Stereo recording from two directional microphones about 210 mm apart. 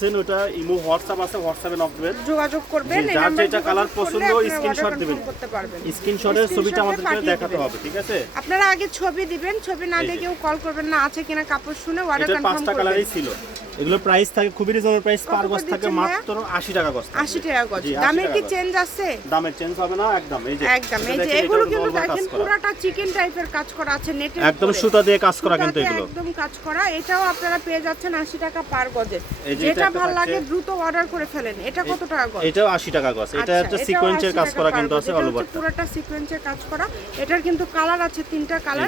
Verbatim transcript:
ওটা imo WhatsApp আছে, হোয়াটসঅ্যাপে নক দিবেন, যোগাযোগ করবেন, এই নাম্বারে যেটা কালার পছন্দ স্ক্রিনশট দিবেন, স্ক্রিনশটের ছবিটা আমাদেরকে দেখাতে হবে, ঠিক আছে? আপনারা আগে ছবি দিবেন, ছবি না দেখেও কল করবেন না, আছে কিনা কাপড় শুনে অর্ডার কনফার্ম করবেন। পাঁচটা কালারই ছিল, এগুলো প্রাইস থাকে খুবই রিজনেবল প্রাইস, পার গজ থাকে মাত্র আশি টাকা গজ, আশি টাকা গজ। দামের কি চেঞ্জ আছে? দামের চেঞ্জ হবে না একদম, এই যে একদম এই যে এগুলো কিন্তু দেখেন পুরোটা চিকেন টাইপের কাজ করা আছে, নেটে একদম সুতা দিয়ে কাজ করা, কিন্তু এগুলো একদম কাজ করা, এটাও আপনারা পেয়ে যাচ্ছেন আশি টাকা পার গজে। যেটা ভালো লাগে দ্রুত অর্ডার করে ফেলেন। এটা কত টাকা গজ? এটাও আশি টাকা গজ, এটা একটা সিকোয়েন্সের কাজ করা কিন্তু আছে, অল ওভারটা পুরোটা সিকোয়েন্সের কাজ করা। এটার কিন্তু কালার আছে তিনটা কালার,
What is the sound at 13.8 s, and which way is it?
Speech, 25° right (ahead or behind).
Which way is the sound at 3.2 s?
5° left (ahead or behind).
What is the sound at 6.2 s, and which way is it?
Speech, 20° right (ahead or behind).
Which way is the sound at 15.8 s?
5° right (ahead or behind).